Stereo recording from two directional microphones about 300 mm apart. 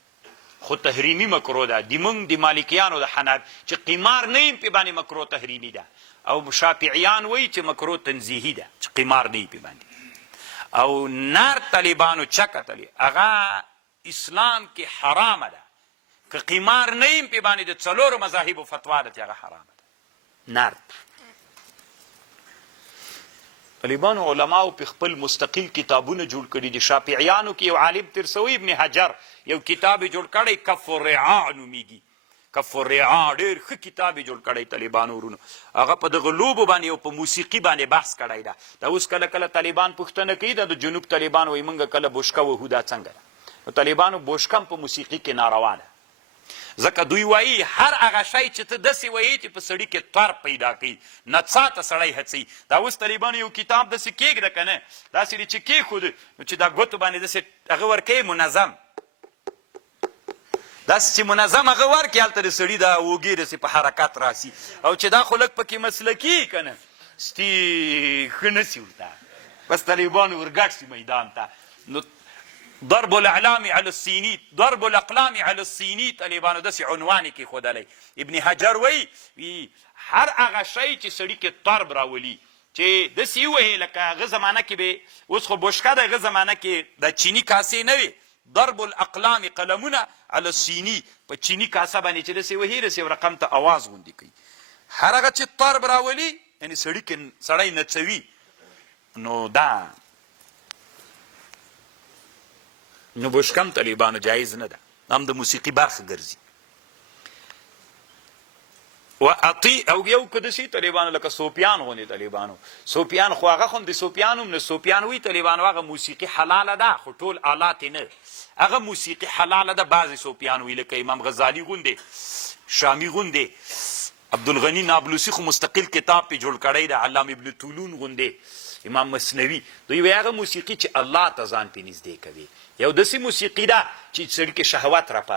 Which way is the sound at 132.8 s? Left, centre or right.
Centre.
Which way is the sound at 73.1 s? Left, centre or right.
Centre.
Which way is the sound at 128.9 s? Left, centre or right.
Centre.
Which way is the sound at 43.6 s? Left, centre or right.
Centre.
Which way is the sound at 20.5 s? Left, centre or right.
Centre.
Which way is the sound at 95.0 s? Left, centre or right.
Centre.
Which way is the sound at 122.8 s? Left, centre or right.
Centre.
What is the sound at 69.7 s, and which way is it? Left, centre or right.
A man's voice, centre.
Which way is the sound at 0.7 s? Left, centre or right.
Centre.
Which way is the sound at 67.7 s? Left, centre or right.
Centre.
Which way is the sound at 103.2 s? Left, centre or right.
Centre.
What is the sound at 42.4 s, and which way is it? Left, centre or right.
Speech, right.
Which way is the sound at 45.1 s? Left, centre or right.
Centre.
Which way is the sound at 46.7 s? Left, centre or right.
Centre.